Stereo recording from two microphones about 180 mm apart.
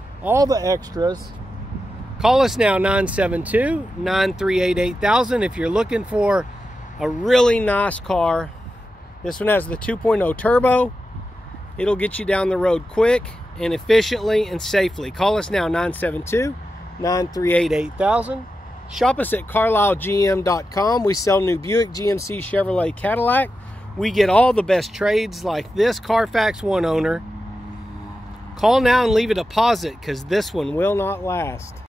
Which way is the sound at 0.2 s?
15° right (ahead or behind).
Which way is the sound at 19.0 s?
5° left (ahead or behind).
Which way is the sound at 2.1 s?
Centre (ahead or behind).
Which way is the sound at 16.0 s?
10° left (ahead or behind).